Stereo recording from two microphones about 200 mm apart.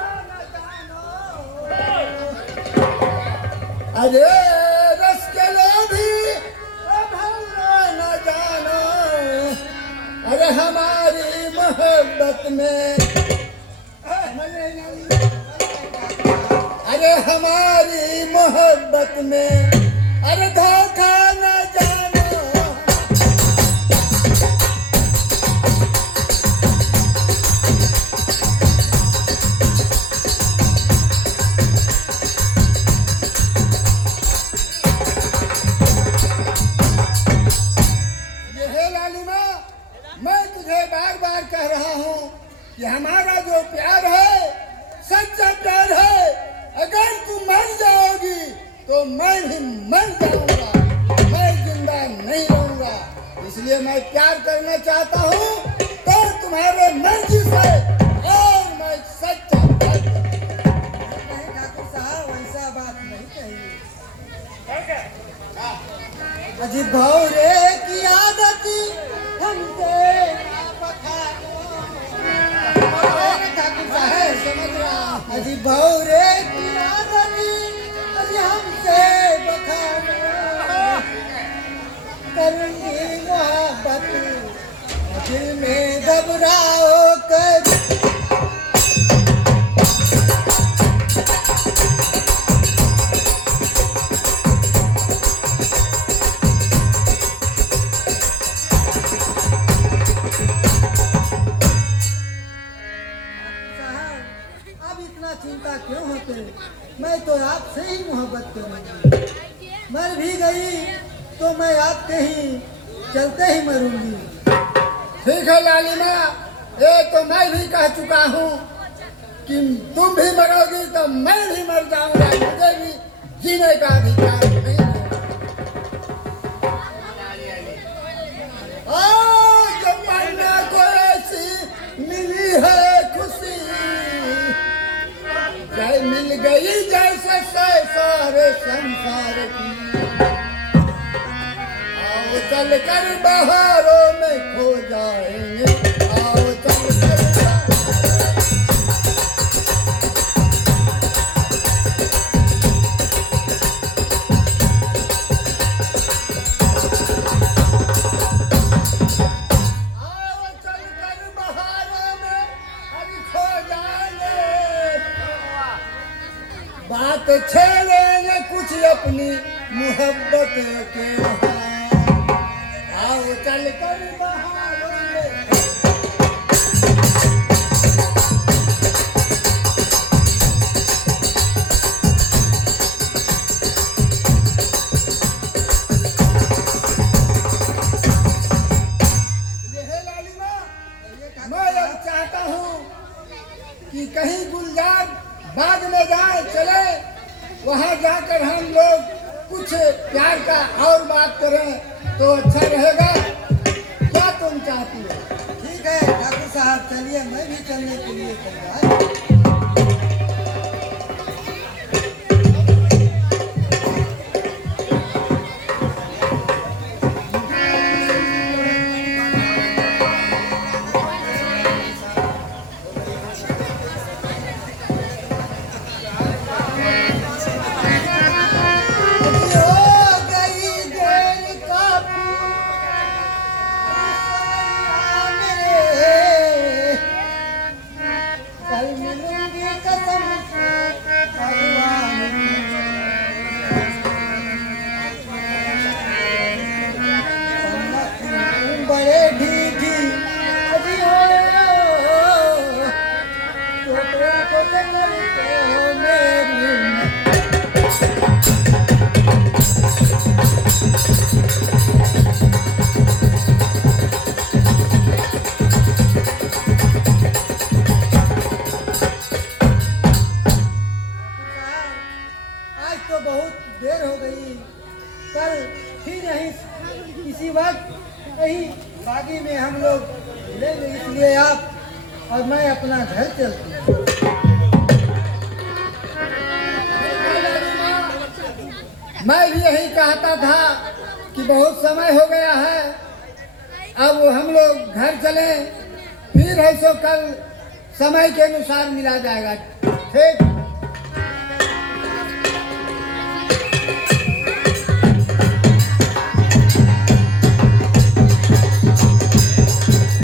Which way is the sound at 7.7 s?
45° left (ahead or behind).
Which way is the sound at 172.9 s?
50° left (ahead or behind).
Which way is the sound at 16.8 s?
45° left (ahead or behind).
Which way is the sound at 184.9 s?
50° left (ahead or behind).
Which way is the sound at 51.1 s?
50° left (ahead or behind).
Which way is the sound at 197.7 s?
45° left (ahead or behind).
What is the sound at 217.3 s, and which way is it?
Music, 45° left (ahead or behind).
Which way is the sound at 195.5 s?
45° left (ahead or behind).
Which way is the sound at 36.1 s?
50° left (ahead or behind).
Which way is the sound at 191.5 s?
50° left (ahead or behind).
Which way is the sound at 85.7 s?
45° left (ahead or behind).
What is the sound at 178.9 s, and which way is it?
Music, 50° left (ahead or behind).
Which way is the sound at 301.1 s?
55° left (ahead or behind).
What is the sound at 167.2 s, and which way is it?
Music, 50° left (ahead or behind).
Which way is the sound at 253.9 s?
55° left (ahead or behind).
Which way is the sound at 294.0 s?
45° left (ahead or behind).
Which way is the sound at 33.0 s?
50° left (ahead or behind).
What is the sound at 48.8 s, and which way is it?
Speech, 50° left (ahead or behind).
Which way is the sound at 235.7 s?
50° left (ahead or behind).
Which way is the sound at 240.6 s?
50° left (ahead or behind).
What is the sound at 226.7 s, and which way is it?
Music, 50° left (ahead or behind).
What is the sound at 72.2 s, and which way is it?
Music, 45° left (ahead or behind).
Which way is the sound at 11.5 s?
50° left (ahead or behind).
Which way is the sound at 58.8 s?
45° left (ahead or behind).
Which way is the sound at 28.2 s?
45° left (ahead or behind).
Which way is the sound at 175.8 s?
50° left (ahead or behind).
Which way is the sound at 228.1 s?
45° left (ahead or behind).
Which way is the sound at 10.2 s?
45° left (ahead or behind).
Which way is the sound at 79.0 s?
45° left (ahead or behind).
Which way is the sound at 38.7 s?
50° left (ahead or behind).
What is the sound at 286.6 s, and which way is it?
Music, 50° left (ahead or behind).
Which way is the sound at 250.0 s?
50° left (ahead or behind).